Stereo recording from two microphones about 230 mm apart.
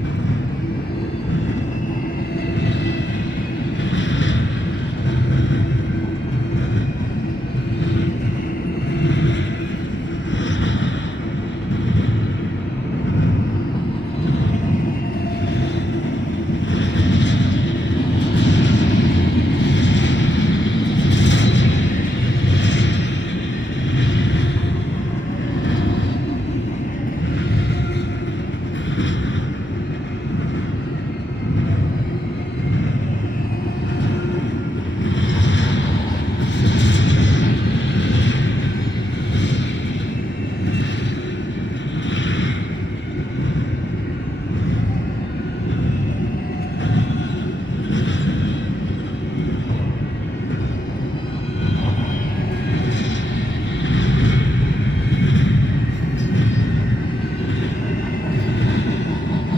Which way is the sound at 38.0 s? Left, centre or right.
Left.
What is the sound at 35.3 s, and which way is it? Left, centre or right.
Vehicle, left.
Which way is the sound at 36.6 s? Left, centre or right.
Left.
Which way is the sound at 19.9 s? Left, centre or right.
Left.